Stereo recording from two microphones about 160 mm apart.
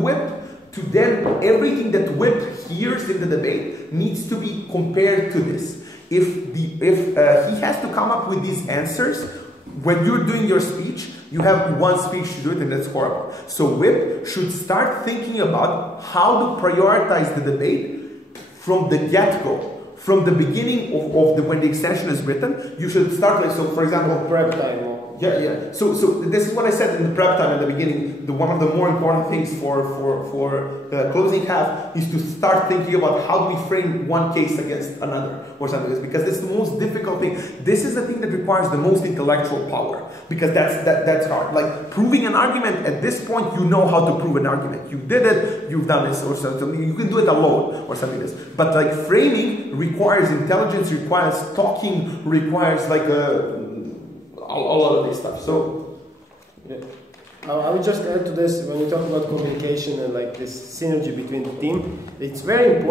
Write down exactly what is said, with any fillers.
whip to then everything that whip hears in the debate needs to be compared to this. If, the, if uh, he has to come up with these answers, when you're doing your speech, you have one speech to do it, and that's horrible. So whip should start thinking about how to prioritize the debate from the get-go. From the beginning of, of the, when the extension is written, you should start like, so for example, prep time. Yeah, yeah. So, so this is what I said in the prep time at the beginning. The, one of the more important things for, for, for the closing half is to start thinking about how do we frame one case against another or something, because this is the most difficult thing. This is the thing that requires the most intellectual power, because that's, that, that's hard. Like proving an argument, at this point, you know how to prove an argument. You did it, you've done this or something. You can do it alone or something like this. But like framing requires intelligence, requires talking, requires like a, a lot of this stuff. So, yeah. I would just add to this, when you talk about communication and like this synergy between the team, it's very important.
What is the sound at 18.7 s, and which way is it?
Speech, 20° left (ahead or behind).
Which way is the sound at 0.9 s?
20° left (ahead or behind).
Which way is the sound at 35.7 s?
20° left (ahead or behind).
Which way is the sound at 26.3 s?
15° left (ahead or behind).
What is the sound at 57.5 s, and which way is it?
Speech, 20° right (ahead or behind).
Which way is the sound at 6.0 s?
20° left (ahead or behind).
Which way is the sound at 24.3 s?
20° right (ahead or behind).